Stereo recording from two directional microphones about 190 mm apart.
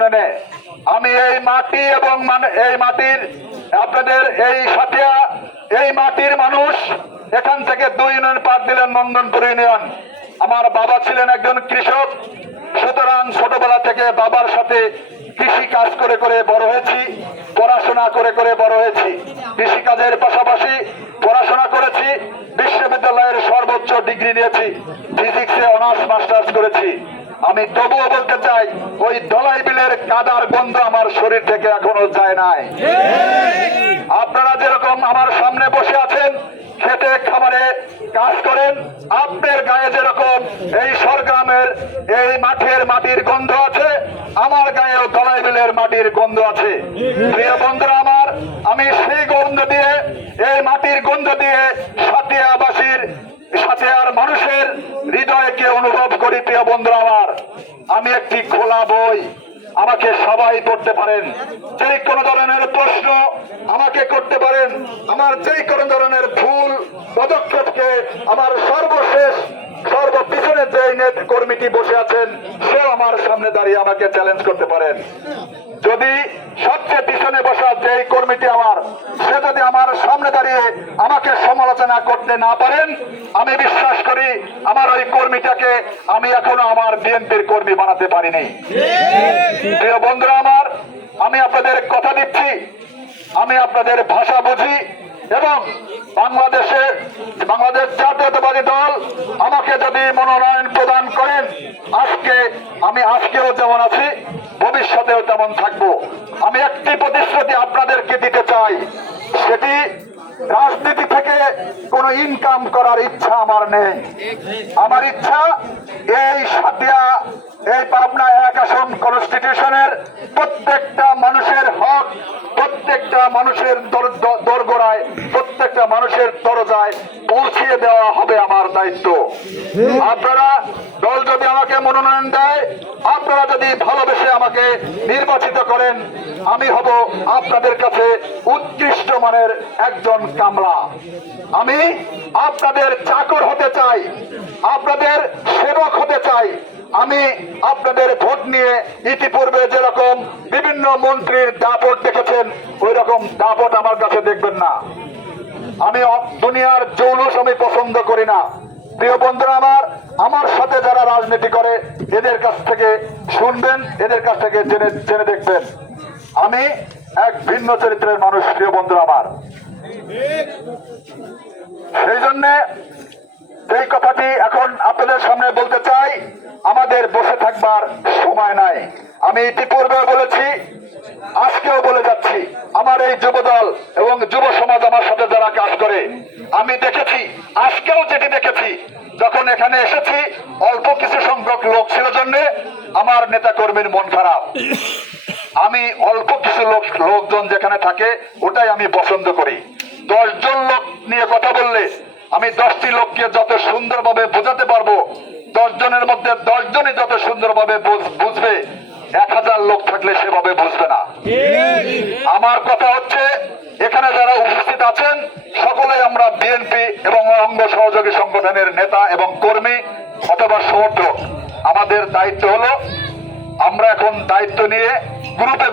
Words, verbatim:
আমি এই মাটি এবং এই মাটির আপনাদের এই সাথিয়া এই মাটির মানুষ এখান থেকে দুই ইউনিয়ন পার দিলেন নন্দনপুর ইউনিয়ন। আমার বাবা ছিলেন একজন কৃষক, সুতরাং ছোটবেলা থেকে বাবার সাথে কৃষি কাজ করে করে বড় হয়েছি, পড়াশোনা করে করে বড় হয়েছি। কৃষি কাজের পাশাপাশি পড়াশোনা করেছি, বিশ্ববিদ্যালয়ের সর্বোচ্চ ডিগ্রি নিয়েছি, ফিজিক্সে অনার্স মাস্টার্স করেছি। আমি তবুও বলতে চাই ওই ধলাই বিলের কাদার গন্ধ আমার শরীর থেকে এখনো যায় নাই। আপনারা যেরকম আমার সামনে বসে আছেন, খেতে খামারে কাজ করেন, আপনার গায়ে যেরকম এই সরগ্রামের এই মাঠের মাটির গন্ধ আছে, আমার গায়েও ধলাই বিলের মাটির গন্ধ আছে। প্রিয় বন্ধুরা আমার, আমি সেই গন্ধ দিয়ে এই মাটির গন্ধ দিয়ে সাতিয়াবাসীর সাতিয়ার মানুষের হৃদয়কে অনুভব করি। প্রিয় বন্ধুরা আমার, আমি একটি খোলা বই, আমাকে সবাই পড়তে পারেন, যে কোনো ধরনের প্রশ্ন আমাকে করতে পারেন, আমার যে কোনো ধরনের ভুল পদক্ষেপকে আমার সর্বশেষ সর্বপিছনে যে নেট কর্মীটি বসে আছেন সেও আমার সামনে দাঁড়িয়ে আমাকে চ্যালেঞ্জ করতে পারেন। যদি সবচেয়ে পিছনে বসা যে কর্মীটি আমার, সে যদি আমার সামনে দাঁড়িয়ে আমাকে সমালোচনা করতে না পারেন, আমি বিশ্বাস করি আমার ওই কর্মীটাকে আমি এখনো আমার বিএনপির কর্মী বানাতে পারিনি। প্রিয় বন্ধুরা আমার, আমি আপনাদের কথা দিচ্ছি, আমি আপনাদের ভাষা বুঝি এবং বাংলাদেশে বাংলাদেশ জাতীয়তাবাদী দল আমাকে যদি মনোনয়ন প্রদান করেন, আজকে আমি আজকেও যেমন আছি, ভবিষ্যতেও তেমন থাকবো। আমি একটি প্রতিশ্রুতি আপনাদেরকে দিতে চাই, সেটি রাজনীতি থেকে কোনো ইনকাম করার ইচ্ছা আমার নেই। আমার ইচ্ছা এই সাতিয়া এই পাবনা এক আসন কনস্টিটিউশনের প্রত্যেকটা মানুষের হক, প্রত্যেকটা মানুষের দোরগোড়ায়, প্রত্যেকটা মানুষের দরজায় পৌঁছিয়ে দেওয়া হবে আমার দায়িত্ব। আপনারা দল যদি আমাকে মনোনয়ন দেয়, আপনারা যদি ভালোবেসে আমাকে নির্বাচিত করেন, আমি হব আপনাদের কাছে উৎকৃষ্ট মানের একজন কামলা। আমি আপনাদের চাকর হতে চাই, আপনাদের সেবক হতে চাই। আমি আপনাদের ভোট নিয়ে ইতিপূর্বে যেরকম বিভিন্ন মন্ত্রীর দাপট দেখেছেন, ওই রকম দাপট আমার কাছে দেখবেন না। আমি দুনিয়ার জৌলুস আমি পছন্দ করি না। প্রিয় বন্ধুরা আমার, আমার সাথে যারা রাজনীতি করে এদের কাছ থেকে শুনবেন, এদের কাছ থেকে জেনে জেনে দেখবেন আমি এক ভিন্ন চরিত্রের মানুষ। প্রিয় বন্ধুরা আমার, সেই জন্য এই কথাটি এখন আপনাদের সামনে বলতে চাই, আমাদের বসে থাকবার সময় নাই। আমি ইতিপূর্বে বলেছি, আজকেও বলে যাচ্ছি, আমার এই যুবদল এবং যুব সমাজ আমার সাথে যারা কাজ করে, আমি দেখেছি, আজকেও যেটি দেখেছি, যখন এখানে এসেছি অল্প কিছু সংখ্যক লোক ছিল জন্য আমার নেতা কর্মীর মন খারাপ। আমি অল্প কিছু লোক লোকজন যেখানে থাকে ওটাই আমি পছন্দ করি। দশজন লোক নিয়ে কথা বললে আমি দশটি লোককে যত সুন্দরভাবে বোঝাতে পারবো, দশ জনের মধ্যে দশ জনই যত সুন্দরভাবে বুঝবে, এক হাজার লোক থাকলে সেভাবে বুঝবে না। আমার কথা হচ্ছে, এখানে যারা উপস্থিত আছেন সকলে আমরা বিএনপি এবং অঙ্গ সহযোগী সংগঠনের নেতা এবং কর্মী অথবা সমর্থক। আমাদের দায়িত্ব হলো, আমরা এখন দায়িত্ব নিয়ে গ্রুপে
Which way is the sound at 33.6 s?
45° left (ahead or behind).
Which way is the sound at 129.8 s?
20° right (ahead or behind).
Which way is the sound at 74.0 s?
60° left (ahead or behind).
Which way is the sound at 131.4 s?
25° left (ahead or behind).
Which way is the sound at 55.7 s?
25° left (ahead or behind).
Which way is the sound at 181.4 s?
15° left (ahead or behind).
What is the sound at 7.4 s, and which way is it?
Speech, 25° left (ahead or behind).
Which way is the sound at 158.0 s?
20° left (ahead or behind).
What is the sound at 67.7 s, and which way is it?
A man's voice, 40° left (ahead or behind).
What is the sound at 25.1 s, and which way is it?
A man's voice, 25° left (ahead or behind).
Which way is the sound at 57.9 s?
25° left (ahead or behind).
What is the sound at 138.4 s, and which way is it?
A man's voice, 30° left (ahead or behind).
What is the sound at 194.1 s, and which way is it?
A man's voice, 10° left (ahead or behind).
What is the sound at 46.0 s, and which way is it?
A man's voice, 20° left (ahead or behind).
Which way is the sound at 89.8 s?
30° left (ahead or behind).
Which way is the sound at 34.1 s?
25° left (ahead or behind).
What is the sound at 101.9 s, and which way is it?
A man's voice, 30° left (ahead or behind).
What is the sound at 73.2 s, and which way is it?
A man's voice, 45° left (ahead or behind).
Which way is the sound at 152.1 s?
25° left (ahead or behind).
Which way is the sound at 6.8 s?
15° left (ahead or behind).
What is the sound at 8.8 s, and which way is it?
A man's voice, 15° left (ahead or behind).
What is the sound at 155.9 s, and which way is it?
A man's voice, 25° left (ahead or behind).